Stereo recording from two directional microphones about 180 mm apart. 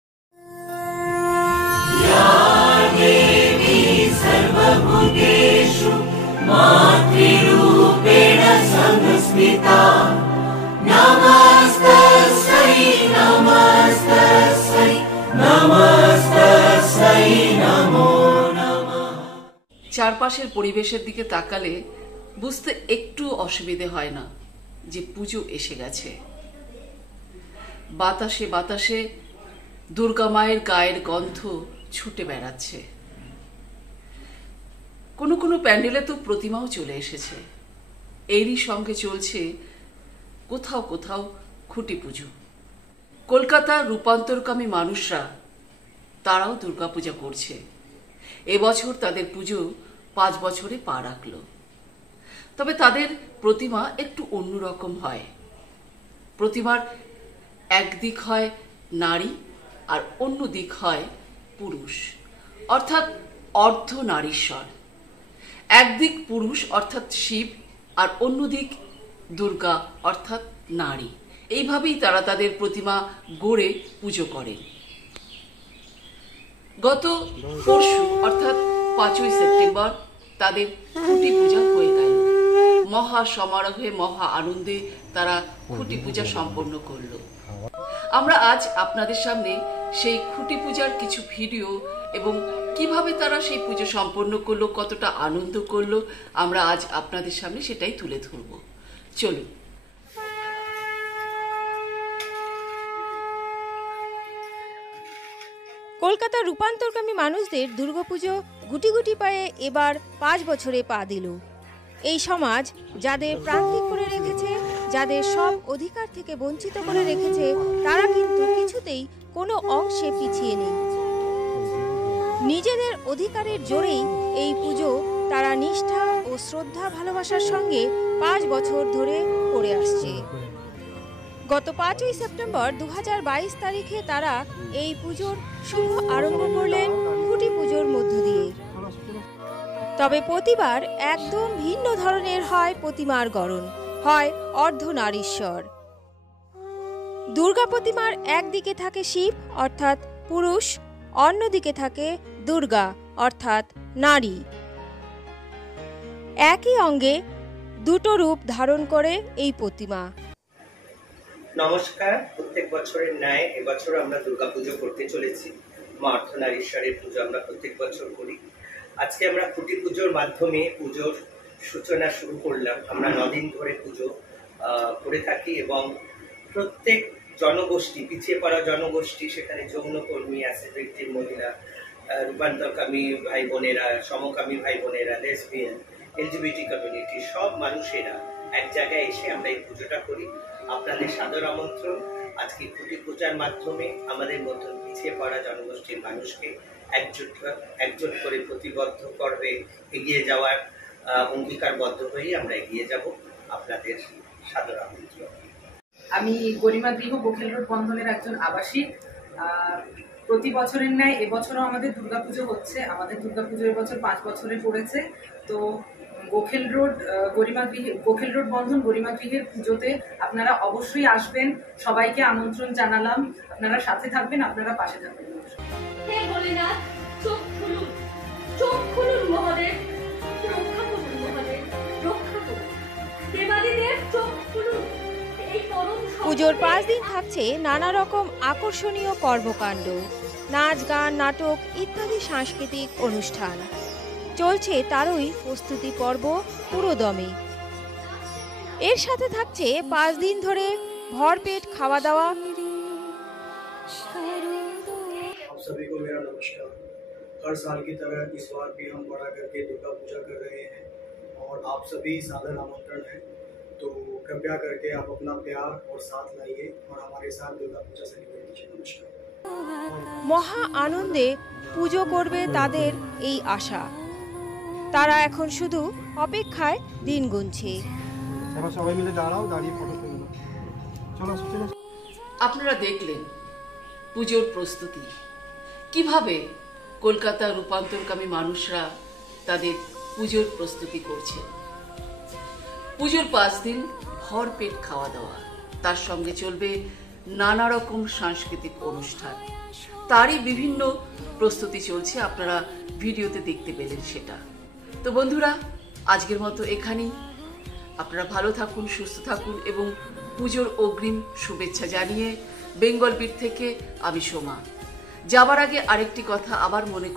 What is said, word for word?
চারপাশের পরিবেশের দিকে তাকালে বুঝতে একটু অসুবিধে হয় না যে পুজো এসে গেছে। বাতাসে বাতাসে দুর্গা মায়ের গায়ের গন্ধ ছুটে বেড়াচ্ছে। কোনো কোনো প্যান্ডেলে তো প্রতিমাও চলে এসেছে। এরই সঙ্গে চলছে কোথাও কোথাও খুঁটি পুজো। কলকাতার রূপান্তরকামী মানুষরা তারাও দুর্গাপূজা করছে। এবছর তাদের পুজো পাঁচ বছরে পা রাখল। তবে তাদের প্রতিমা একটু অন্যরকম হয়। প্রতিমার একদিক হয় নারী আর অন্য দিক হয় পুরুষ, অর্থাৎ অর্ধ নারীশ্বর। একদিক পুরুষ অর্থাৎ শিব আর অন্যদিক দুর্গা অর্থাৎ নারী। এইভাবেই তারা তাদের প্রতিমা গড়ে পুজো করেন। গত পরশু অর্থাৎ পাঁচই সেপ্টেম্বর তাদের খুঁটি পূজা হয়ে গেল। মহা সমারোহে মহা আনন্দে তারা খুঁটি পূজা সম্পন্ন করল। আমরা আজ আপনাদের সামনে সেই খুঁটি পূজার কিছু ভিডিও এবং কিভাবে তারা সেই পুজো সম্পন্ন করলো, কতটা আনন্দ করলো, আমরা আজ আপনাদের সামনে সেটাই তুলে ধরব। চলুন। কলকাতার রূপান্তরকামী মানুষদের দুর্গাপুজো গুটি গুটি পায়ে এবার পাঁচ বছরে পা দিল। এই সমাজ যাদের প্রান্তিক করে রেখেছে, যাদের সব অধিকার থেকে বঞ্চিত করে রেখেছে, তারা কিন্তু কিছুতেই কোনো অংশে পিছিয়ে নেই। নিজেদের অধিকারের জোরেই এই পুজো তারা নিষ্ঠা ও শ্রদ্ধা ভালোবাসার সঙ্গে পাঁচ বছর ধরে করে আসছে। গত পাঁচই সেপ্টেম্বর দু হাজার বাইশ তারিখে তারা এই পুজোর শুভ আরম্ভ করলেন খুঁটি পুজোর মধ্য দিয়ে। তবে প্রতিবার একদম ভিন্ন ধরনের হয় প্রতিমার গড়ন, হয় অর্ধনারীশ্বর। দুর্গা প্রতিমার একদিকে থাকে শিব অর্থাৎ পুরুষ, অন্যদিকে থাকে দুর্গা অর্থাৎ নারী। একই অঙ্গে দুটো রূপ ধারণ করে এই প্রতিমা। নমস্কার। প্রত্যেক বছরের ন্যায় এবছর আমরা দুর্গাপুজো করতে চলেছি। মা অর্ধনারীশ্বরের পুজো আমরা প্রত্যেক বছর করি। আজকে আমরা খুঁটি পুজোর মাধ্যমে পুজোর সূচনা শুরু করলাম। আমরা নদিন ধরে পুজো করে থাকি এবং প্রত্যেক জনগোষ্ঠী, পিছিয়ে পড়া জনগোষ্ঠী, সেখানে যৌনকর্মী, অ্যাসিড ভিকটিম মহিলা, রূপান্তরকামী ভাই বোনেরা, সমকামী ভাই বোনেরা, লেসবিয়ান, এলজিবিটি কমিউনিটি, সব মানুষেরা এক জায়গায় এসে আমরা এই পুজোটা করি। আপনাদের সাদর আমন্ত্রণ। আজকে খুঁটি পূজার মাধ্যমে আমাদের মতন পিছিয়ে পড়া জনগোষ্ঠীর মানুষকে একজোট একজোট করে প্রতিবদ্ধ করবে, এগিয়ে যাওয়ার অঙ্গীকারবদ্ধ হয়েই আমরা এগিয়ে যাব। আপনাদের সাদর আমন্ত্রণ। আমি গরিমা গৃহ বখিল রোড বন্ধনের একজন আবাসিক। প্রতি বছরের ন্যায় এবছরও আমাদের দুর্গাপুজো হচ্ছে। আমাদের দুর্গাপুজো এবছর পাঁচ বছরে পড়েছে। তো বখিল রোড গরিমা গৃহে বখিল রোড বন্ধন গরিমা গৃহের পুজোতে আপনারা অবশ্যই আসবেন। সবাইকে আমন্ত্রণ জানালাম। আপনারা সাথে থাকবেন, আপনারা পাশে থাকবেন। হে ভোলেনাথ, চোখ খুলুন, চোখ খুলুন মহাদেব, রক্ষা করুন মহাদেব, রক্ষা করুন দেবাদিদেব, চোখ খুলুন। পুজোর পাঁচ দিন থাকছে নানা রকম আকর্ষণীয় কর্মকাণ্ড, নাচ, গান, নাটক ইত্যাদি সাংস্কৃতিক অনুষ্ঠান চলছে। তারই প্রস্তুতি পর্ব পুরোদমে। এর সাথে থাকছে পাঁচ দিন ধরে ভরপেট খাওয়া দাওয়া। सभी को मेरा नमस्कार। हर साल की तरह इस बार भी हम बड़ा करके दुर्गा पूजा कर रहे हैं और आप सभी सादर आमंत्रण है। तो कृपया करके आप अपना प्यार और साथ लाइए और हमारे साथ दुर्गा पूजा सेलिब्रेट कीजिए। नमस्कार। মহা আনন্দে পুজো করবে তাদের এই আশা। তারা এখন শুধু অপেক্ষায় দিন গুনছে। সবাই মিলে দাঁড়াও, দাঁড়িয়ে ফটো তুলব। চলো চলো। আপনারা দেখলেন পুজোর প্রস্তুতি, কিভাবে কলকাতার রূপান্তরকামী মানুষরা তাদের পুজোর প্রস্তুতি করছে। পুজোর পাঁচ দিন ভরপেট খাওয়া দাওয়া, তার সঙ্গে চলবে নানা রকম সাংস্কৃতিক অনুষ্ঠান। তারই বিভিন্ন প্রস্তুতি চলছে, আপনারা ভিডিওতে দেখতে পেলেন সেটা। তো বন্ধুরা, আজকের মতো এখানেই। আপনারা ভালো থাকুন, সুস্থ থাকুন এবং পুজোর অগ্রিম শুভেচ্ছা জানিয়ে বেঙ্গল বিট থেকে আমি সোমা। যাবার আগে আরেকটি কথা আবার মনে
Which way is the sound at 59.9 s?
20° left (ahead or behind).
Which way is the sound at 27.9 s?
5° left (ahead or behind).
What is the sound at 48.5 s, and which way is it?
A woman's voice, 5° left (ahead or behind).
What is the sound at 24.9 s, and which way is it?
Speech, centre (ahead or behind).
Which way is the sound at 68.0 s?
15° left (ahead or behind).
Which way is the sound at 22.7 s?
5° left (ahead or behind).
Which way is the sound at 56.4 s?
5° left (ahead or behind).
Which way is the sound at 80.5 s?
10° left (ahead or behind).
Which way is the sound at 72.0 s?
10° left (ahead or behind).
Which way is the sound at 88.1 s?
20° left (ahead or behind).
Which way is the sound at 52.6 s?
5° left (ahead or behind).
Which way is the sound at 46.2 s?
5° left (ahead or behind).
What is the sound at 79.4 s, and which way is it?
Speech, 15° left (ahead or behind).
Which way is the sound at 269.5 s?
Centre (ahead or behind).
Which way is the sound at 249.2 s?
Centre (ahead or behind).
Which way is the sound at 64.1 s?
10° left (ahead or behind).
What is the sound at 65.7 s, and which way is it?
A woman's voice, 15° left (ahead or behind).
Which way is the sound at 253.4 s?
Centre (ahead or behind).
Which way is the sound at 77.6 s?
10° left (ahead or behind).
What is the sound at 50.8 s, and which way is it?
A woman's voice, 10° left (ahead or behind).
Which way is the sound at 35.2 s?
5° left (ahead or behind).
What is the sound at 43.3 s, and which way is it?
Speech, 5° left (ahead or behind).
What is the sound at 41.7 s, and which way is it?
Speech, 5° left (ahead or behind).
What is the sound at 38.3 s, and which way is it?
Speech, 5° left (ahead or behind).